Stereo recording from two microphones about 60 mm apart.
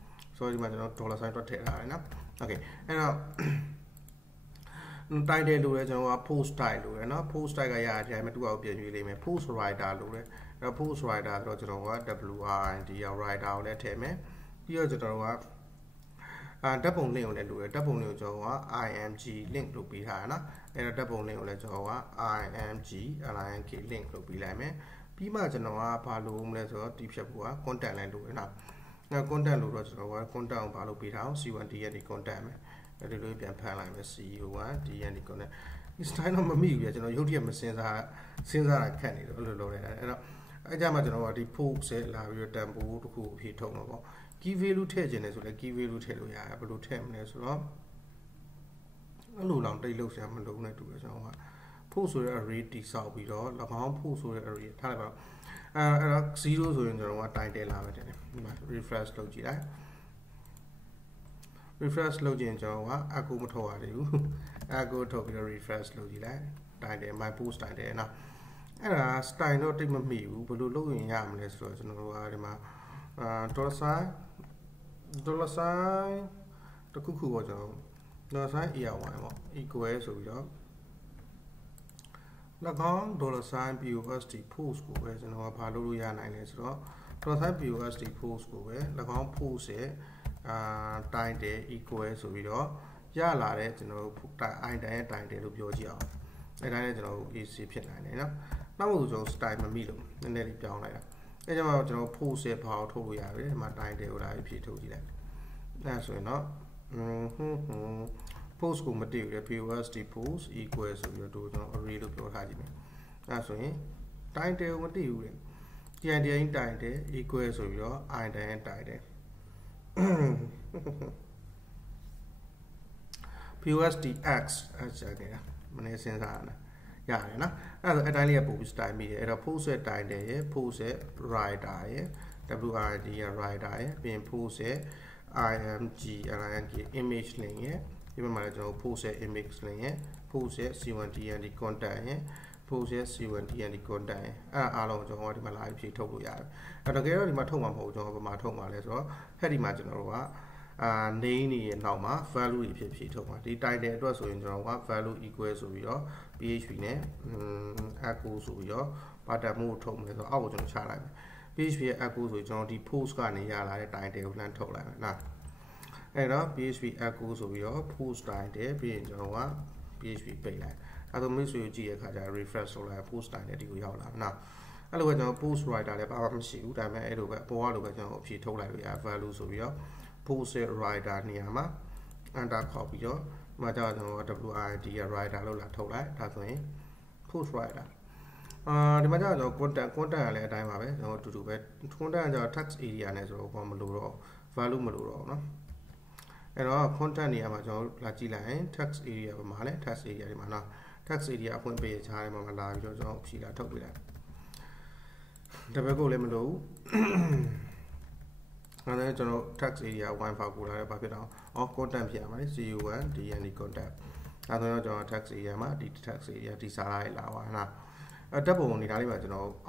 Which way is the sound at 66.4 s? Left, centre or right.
Centre.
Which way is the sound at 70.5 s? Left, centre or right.
Centre.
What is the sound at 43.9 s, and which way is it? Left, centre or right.
Speech, centre.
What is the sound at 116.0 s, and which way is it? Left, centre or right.
Speech, centre.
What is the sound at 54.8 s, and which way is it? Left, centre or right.
Speech, centre.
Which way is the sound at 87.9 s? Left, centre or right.
Centre.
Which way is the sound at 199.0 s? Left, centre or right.
Centre.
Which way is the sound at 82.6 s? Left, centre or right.
Centre.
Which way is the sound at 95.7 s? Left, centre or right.
Centre.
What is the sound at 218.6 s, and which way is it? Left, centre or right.
Speech, centre.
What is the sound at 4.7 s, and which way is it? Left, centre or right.
Speech, centre.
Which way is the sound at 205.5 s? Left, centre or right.
Centre.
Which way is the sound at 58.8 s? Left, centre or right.
Centre.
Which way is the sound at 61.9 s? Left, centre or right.
Centre.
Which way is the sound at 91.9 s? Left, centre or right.
Centre.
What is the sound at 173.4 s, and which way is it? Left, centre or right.
Speech, centre.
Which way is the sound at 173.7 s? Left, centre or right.
Centre.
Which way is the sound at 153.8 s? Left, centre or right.
Centre.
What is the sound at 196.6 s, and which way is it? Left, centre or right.
Speech, centre.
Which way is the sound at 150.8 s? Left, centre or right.
Centre.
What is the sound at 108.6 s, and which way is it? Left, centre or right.
Speech, centre.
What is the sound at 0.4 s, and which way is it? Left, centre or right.
Speech, centre.